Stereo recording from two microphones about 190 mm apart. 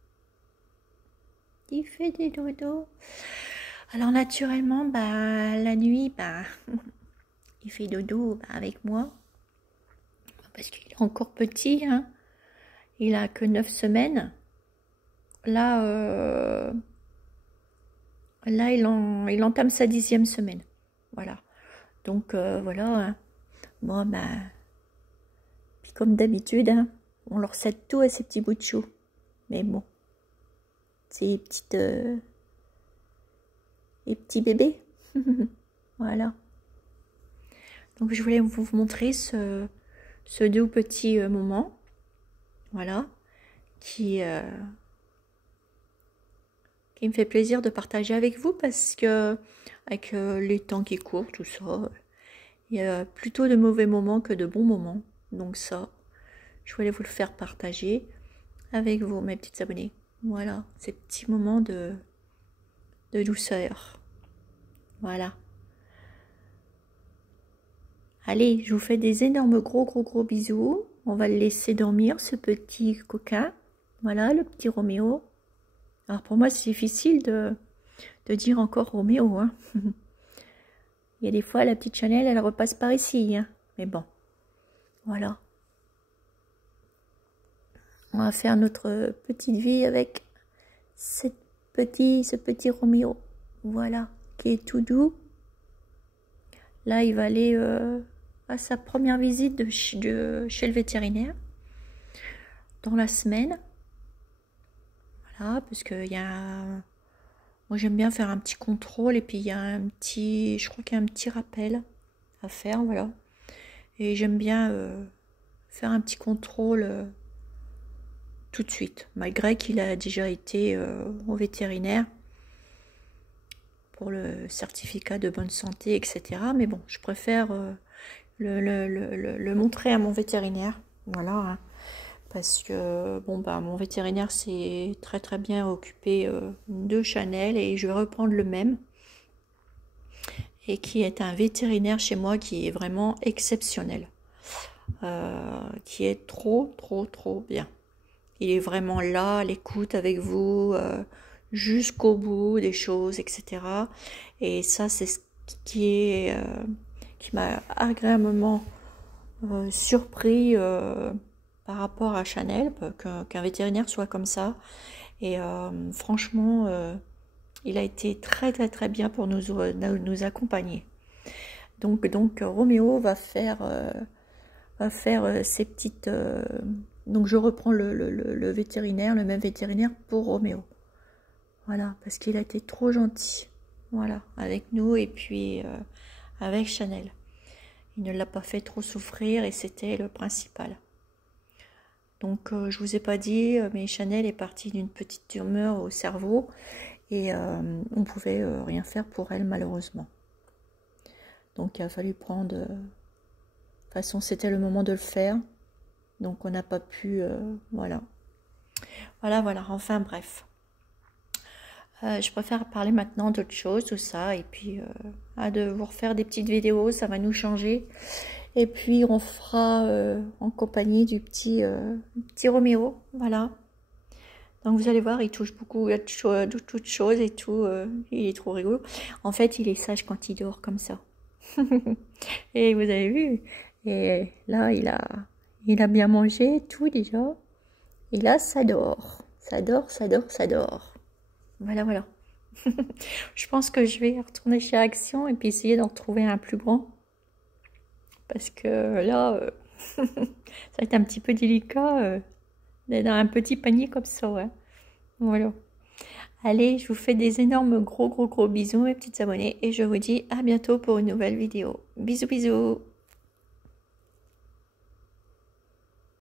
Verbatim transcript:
Il fait des dodos. Alors naturellement, bah, la nuit, bah, il fait dodo bah, avec moi. Parce qu'il est encore petit, hein. Il a que neuf semaines. Là, euh, là il, en, il entame sa dixième semaine. Voilà. Donc, euh, voilà. Hein. Bon, bah, puis comme d'habitude, hein, on leur cède tout à ces petits bouts de chou. Mais bon, ces petites... Euh, les petits bébés. Voilà. Donc, je voulais vous montrer ce, ce doux petit euh, moment. Voilà. Qui, euh, qui me fait plaisir de partager avec vous parce que, avec euh, les temps qui courent, tout ça, il y a plutôt de mauvais moments que de bons moments. Donc, ça, je voulais vous le faire partager avec vous, mes petites abonnées. Voilà. Ces petits moments de. de douceur. Voilà. Allez, je vous fais des énormes gros gros gros bisous. On va le laisser dormir, ce petit coquin. Voilà, le petit Roméo. Alors pour moi, c'est difficile de, de dire encore Roméo. Hein. Il y a des fois, la petite Chanel, elle repasse par ici. Hein. Mais bon, voilà. On va faire notre petite vie avec cette Petit, ce petit Roméo, voilà, qui est tout doux. Là, il va aller euh, à sa première visite de, de, chez le vétérinaire dans la semaine. Voilà, parce que il y a, moi j'aime bien faire un petit contrôle et puis il y a un petit, je crois qu'il y a un petit rappel à faire, voilà. Et j'aime bien euh, faire un petit contrôle. Euh, tout de suite, malgré qu'il a déjà été euh, au vétérinaire pour le certificat de bonne santé, et cetera. Mais bon, je préfère euh, le, le, le, le montrer à mon vétérinaire, voilà, hein, parce que bon bah mon vétérinaire s'est très très bien occupé euh, de Chanel et je vais reprendre le même et qui est un vétérinaire chez moi qui est vraiment exceptionnel, euh, qui est trop trop trop bien. Il est vraiment là, à l'écoute avec vous, euh, jusqu'au bout des choses, et cetera. Et ça, c'est ce qui est euh, qui m'a agréablement euh, surpris euh, par rapport à Chanel, qu'un qu'un vétérinaire soit comme ça. Et euh, franchement, euh, il a été très très très bien pour nous, nous accompagner. Donc, donc Roméo va faire, euh, va faire euh, ses petites... Euh, Donc je reprends le, le, le vétérinaire, le même vétérinaire pour Roméo. Voilà, parce qu'il a été trop gentil. Voilà, avec nous et puis euh, avec Chanel. Il ne l'a pas fait trop souffrir et c'était le principal. Donc euh, je vous ai pas dit, mais Chanel est partie d'une petite tumeur au cerveau et euh, on pouvait euh, rien faire pour elle malheureusement. Donc il a fallu prendre... Euh... De toute façon, c'était le moment de le faire. Donc, on n'a pas pu... Euh, voilà. Voilà, voilà. Enfin, bref. Euh, je préfère parler maintenant d'autre chose, tout ça. Et puis, euh, à de vous refaire des petites vidéos. Ça va nous changer. Et puis, on fera euh, en compagnie du petit, euh, petit Roméo. Voilà. Donc, vous allez voir, il touche beaucoup à toutes choses et tout. Euh, il est trop rigolo. En fait, il est sage quand il dort comme ça. Et vous avez vu. Et là, il a... Il a bien mangé, tout déjà. Et là, ça dort. Ça dort, ça dort, ça dort. Voilà, voilà. Je pense que je vais retourner chez Action et puis essayer d'en retrouver un plus grand. Parce que là, euh, ça va être un petit peu délicat euh, d'être dans un petit panier comme ça. Ouais. Voilà. Allez, je vous fais des énormes gros, gros, gros bisous, mes petites abonnées. Et je vous dis à bientôt pour une nouvelle vidéo. Bisous, bisous.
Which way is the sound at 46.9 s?
5° left (ahead or behind).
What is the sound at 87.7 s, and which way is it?
Whispering, 15° left (ahead or behind).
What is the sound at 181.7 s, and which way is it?
Speech, 15° left (ahead or behind).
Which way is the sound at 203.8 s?
20° left (ahead or behind).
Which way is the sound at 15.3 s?
5° left (ahead or behind).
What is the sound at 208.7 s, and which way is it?
Speech, centre (ahead or behind).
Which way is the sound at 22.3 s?
10° left (ahead or behind).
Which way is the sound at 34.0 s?
15° left (ahead or behind).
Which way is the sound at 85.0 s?
10° left (ahead or behind).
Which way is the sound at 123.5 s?
5° left (ahead or behind).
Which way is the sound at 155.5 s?
Centre (ahead or behind).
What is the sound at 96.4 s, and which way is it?
Speech, 10° left (ahead or behind).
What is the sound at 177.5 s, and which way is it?
Speech, 20° left (ahead or behind).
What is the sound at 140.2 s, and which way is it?
A woman's voice, centre (ahead or behind).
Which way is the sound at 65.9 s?
5° left (ahead or behind).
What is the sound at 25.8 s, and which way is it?
Speech, 15° left (ahead or behind).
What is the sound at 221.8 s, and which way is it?
A woman's voice, 15° left (ahead or behind).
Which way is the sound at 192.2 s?
5° left (ahead or behind).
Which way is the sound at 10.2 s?
5° left (ahead or behind).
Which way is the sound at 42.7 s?
5° left (ahead or behind).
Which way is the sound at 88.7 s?
10° left (ahead or behind).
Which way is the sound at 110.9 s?
Centre (ahead or behind).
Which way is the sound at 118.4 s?
5° left (ahead or behind).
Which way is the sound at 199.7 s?
20° left (ahead or behind).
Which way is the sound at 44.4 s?
5° left (ahead or behind).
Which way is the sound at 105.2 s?
5° left (ahead or behind).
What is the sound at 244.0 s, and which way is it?
A woman's voice, 5° left (ahead or behind).